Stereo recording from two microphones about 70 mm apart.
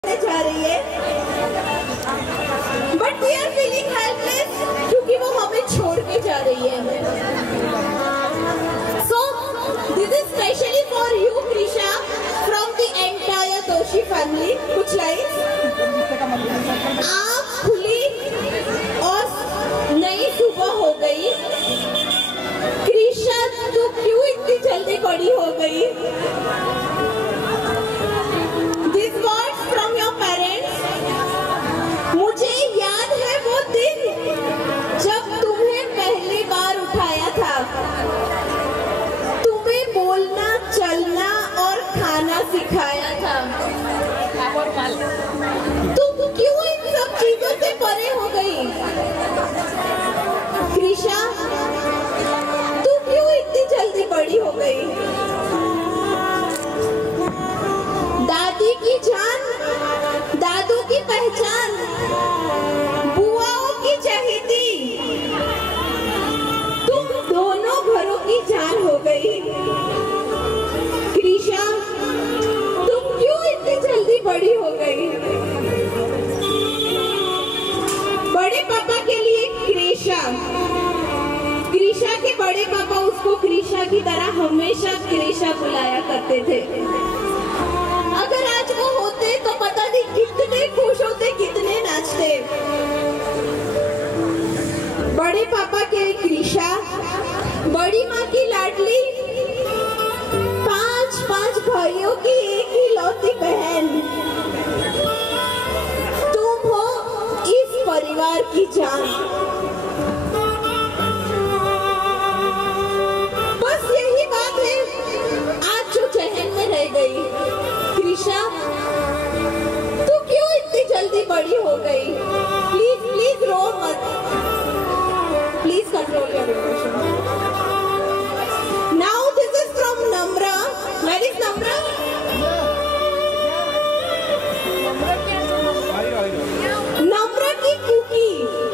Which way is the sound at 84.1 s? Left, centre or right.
Centre.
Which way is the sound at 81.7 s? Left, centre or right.
Left.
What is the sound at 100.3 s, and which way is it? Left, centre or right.
Music, left.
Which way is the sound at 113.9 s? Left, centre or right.
Left.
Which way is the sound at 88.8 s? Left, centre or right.
Left.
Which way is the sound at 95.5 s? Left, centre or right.
Left.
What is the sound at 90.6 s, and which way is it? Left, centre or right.
A woman's voice, left.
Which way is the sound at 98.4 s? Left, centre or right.
Left.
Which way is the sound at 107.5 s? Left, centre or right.
Left.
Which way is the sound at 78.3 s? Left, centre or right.
Left.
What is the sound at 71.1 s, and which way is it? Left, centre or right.
Music, left.